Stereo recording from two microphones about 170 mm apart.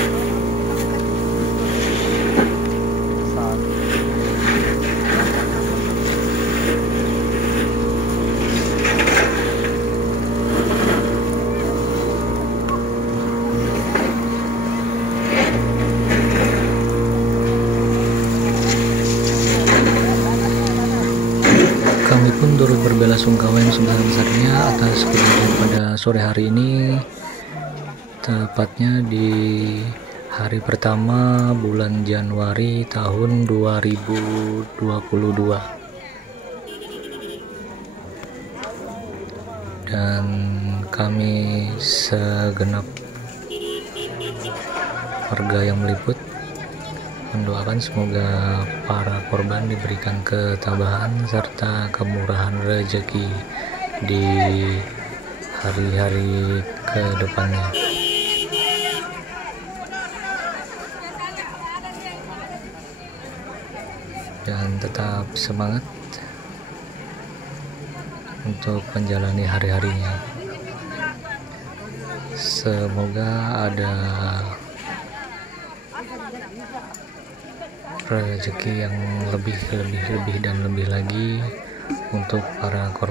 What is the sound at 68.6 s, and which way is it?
Speech, 25° right (ahead or behind).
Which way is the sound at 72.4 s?
25° right (ahead or behind).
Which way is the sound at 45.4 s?
30° right (ahead or behind).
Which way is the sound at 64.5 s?
25° right (ahead or behind).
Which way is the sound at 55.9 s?
30° right (ahead or behind).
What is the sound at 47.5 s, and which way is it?
Speech, 30° right (ahead or behind).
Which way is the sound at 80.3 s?
25° right (ahead or behind).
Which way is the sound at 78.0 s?
25° right (ahead or behind).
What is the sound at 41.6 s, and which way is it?
Speech, 25° right (ahead or behind).